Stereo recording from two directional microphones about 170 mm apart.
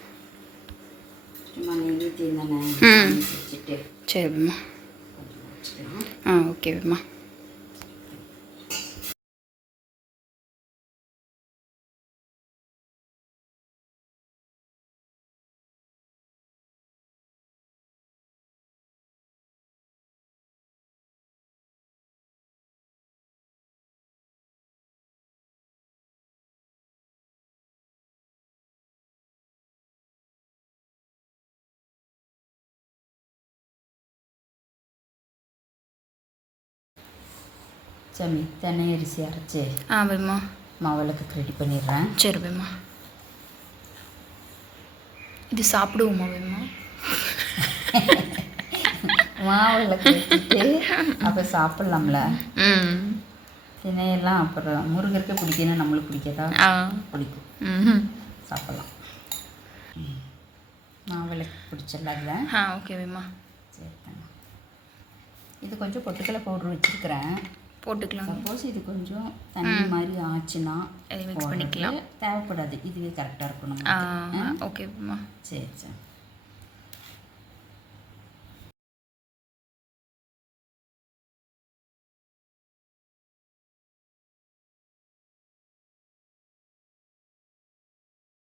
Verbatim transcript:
ம் சரிம்மா ஆ ஓகேம்மா. சாமி தென்னை அரிசி அரைச்சி ஆ வைம்மா மாவிளக்கு ரெடி பண்ணிடுறேன். சரி வைம்மா. இது சாப்பிடுவோம்மா வைம்மா? மாவிளக்கு வச்சுட்டு அப்போ சாப்பிட்லாம்ல. ம் தினையெல்லாம் அப்புறம் முருகருக்கு பிடிக்கணும், நம்மளுக்கு பிடிக்காதா? பிடிக்கும், ம் சாப்பிட்லாம். மாவிளக்கு பிடிச்சிடலாம்ல? ஆ ஓகே வைம்மா. சரி தாங்க. இது கொஞ்சம் பொட்டுக்கடலை பவுட்ரு வச்சுருக்கிறேன், போட்டுக்கலாம். சப்போஸ் இது கொஞ்சம் தண்ணி மாதிரி ஆச்சுன்னா அதை மிக்ஸ் பண்ணிக்கலாம். தேவைப்படாது, இதுவே கரெக்டாக இருக்கணும். ஆ ஓகேம்மா. சரி சரி.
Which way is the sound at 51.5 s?
20° right (ahead or behind).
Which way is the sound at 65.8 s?
15° right (ahead or behind).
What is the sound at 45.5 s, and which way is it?
Speech, centre (ahead or behind).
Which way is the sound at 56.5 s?
Centre (ahead or behind).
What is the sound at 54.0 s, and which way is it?
Speech, 25° right (ahead or behind).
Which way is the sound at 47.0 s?
Centre (ahead or behind).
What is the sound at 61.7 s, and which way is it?
Speech, 15° right (ahead or behind).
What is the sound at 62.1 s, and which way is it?
Speech, centre (ahead or behind).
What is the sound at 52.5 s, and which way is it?
Speech, 5° left (ahead or behind).